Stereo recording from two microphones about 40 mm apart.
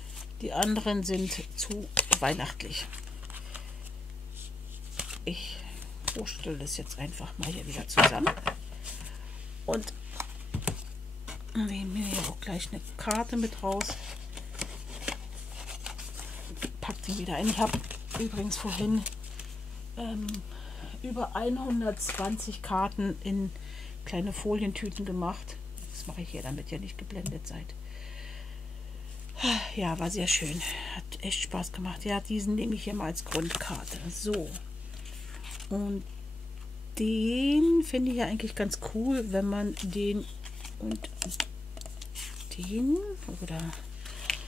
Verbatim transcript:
Die anderen sind zu weihnachtlich. Ich wurschtel das jetzt einfach mal hier wieder zusammen. Und nehme mir hier auch gleich eine Karte mit raus. Pack die wieder ein. Ich habe übrigens vorhin ähm, über hundertzwanzig Karten in kleine Folientüten gemacht. Das mache ich hier, damit ihr nicht geblendet seid. Ja, war sehr schön. Hat echt Spaß gemacht. Ja, diesen nehme ich hier mal als Grundkarte. So. Und den finde ich ja eigentlich ganz cool, wenn man den und den oder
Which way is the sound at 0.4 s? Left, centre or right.
Centre.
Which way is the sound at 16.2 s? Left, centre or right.
Right.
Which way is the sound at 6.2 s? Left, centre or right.
Centre.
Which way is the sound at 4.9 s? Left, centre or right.
Centre.